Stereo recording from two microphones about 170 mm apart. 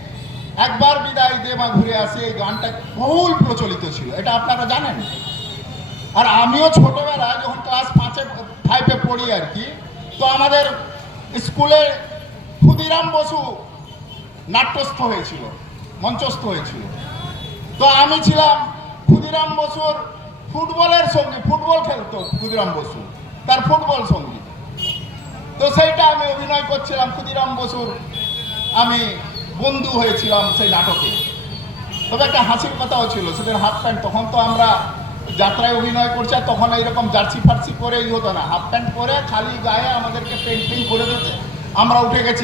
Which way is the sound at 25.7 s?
35° left (ahead or behind).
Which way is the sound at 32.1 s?
35° left (ahead or behind).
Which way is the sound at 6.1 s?
35° left (ahead or behind).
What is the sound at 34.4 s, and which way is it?
Speech, 40° left (ahead or behind).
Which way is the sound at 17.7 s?
35° left (ahead or behind).